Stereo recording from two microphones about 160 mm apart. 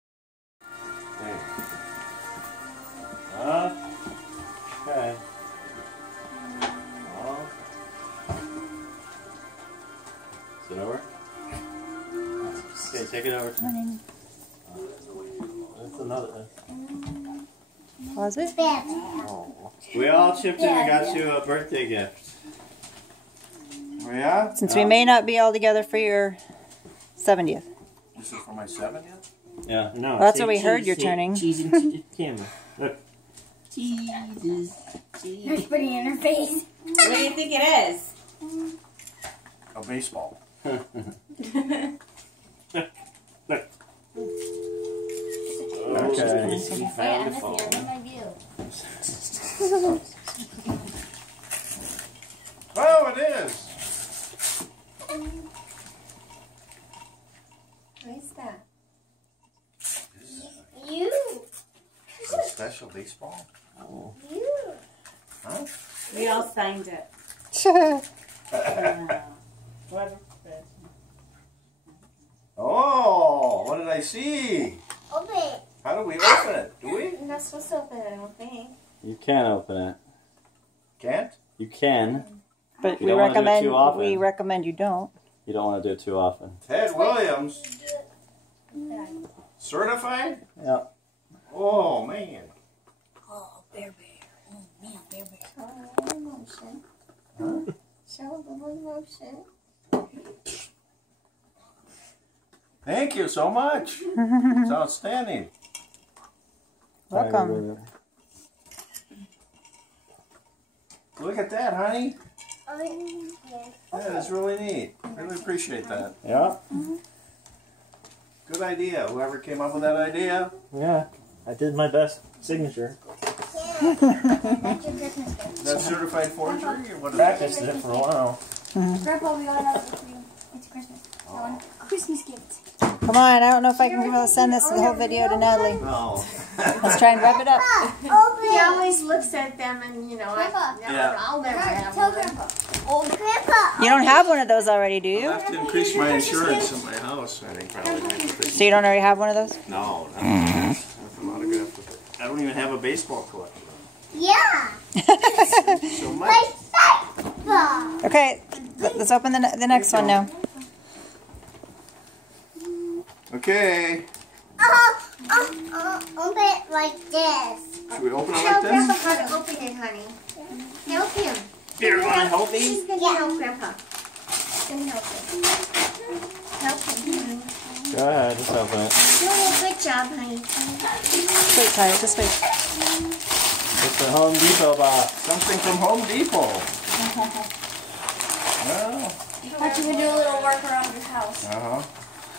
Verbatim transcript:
Up. Okay. Off. Sit over. Okay, take it over. That's another. Pause it. Oh. We all chipped in and got you a birthday gift. Oh, yeah? Since no. we may not be all together for your seventieth. This is for my seventieth? Yeah. No. Well, that's what we cheese, heard you're say, turning. Cheese and camera. Look. Cheese. Cheese. There's putting in her face. What do you think it is? A baseball. Look. Look. Okay. He found the phone. Oh, it is. What is that? You. Is it a special baseball? Oh. You. Huh? We all signed it. uh, what? Oh, what did I see? Open it. How do we open it? Do we? You're not supposed to open it, I don't think. You can open it. Can't? You can. But you we recommend too often. we recommend you don't. You don't want to do it too often. Ted Williams. Certified? Yeah. Oh man. Oh, Bear Bear. Oh man, Bear Bear. Show the motion. Huh? Show the motion. Thank you so much. It's outstanding. Welcome. Look at that, honey. Yeah, that's really neat. Really appreciate that. Yeah. Good idea. Whoever came up with that idea. Yeah, I did my best signature. Yeah. Is that certified forgery? Or what? Practiced it for a while. Mm-hmm. Grandpa, we got another for you. It's Christmas. Oh. Christmas gift. Come on, I don't know if I can send this the whole video to Natalie. No. Let's try and wrap it up. He always looks at them and, you know, I, yeah. I'll never have one. Oh, Grandpa. You don't have one of those already, do you? I'll have to increase my insurance in my house, I think, probably. So you don't already have one of those? No, not an autograph. I don't even have a baseball collection. Yeah. So much. Okay, let's open the, the next one now. Okay. Uh, uh, uh, open it like this. Should we open it like this? Grandpa how to open it, honey. Help him. Here, you want to help me? She's going to yeah. help Grandpa. She's going to help him. Help him. Go ahead, just open it. You're doing a good job, honey. Just wait, Tyler, just wait. It's the Home Depot box. Something from Home Depot. Well. I thought you could do a little work around your house. Uh-huh.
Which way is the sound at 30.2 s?
Centre (ahead or behind).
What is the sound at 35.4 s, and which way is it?
Speech, 15° left (ahead or behind).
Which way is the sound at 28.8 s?
5° left (ahead or behind).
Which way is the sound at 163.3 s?
5° left (ahead or behind).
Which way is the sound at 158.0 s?
5° left (ahead or behind).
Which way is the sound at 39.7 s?
5° left (ahead or behind).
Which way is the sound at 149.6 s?
15° left (ahead or behind).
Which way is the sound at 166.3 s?
15° right (ahead or behind).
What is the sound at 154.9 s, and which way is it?
Speech, centre (ahead or behind).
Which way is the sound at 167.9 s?
5° right (ahead or behind).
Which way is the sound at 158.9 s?
5° left (ahead or behind).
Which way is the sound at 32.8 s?
50° right (ahead or behind).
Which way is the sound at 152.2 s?
Centre (ahead or behind).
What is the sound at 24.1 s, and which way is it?
Speech, centre (ahead or behind).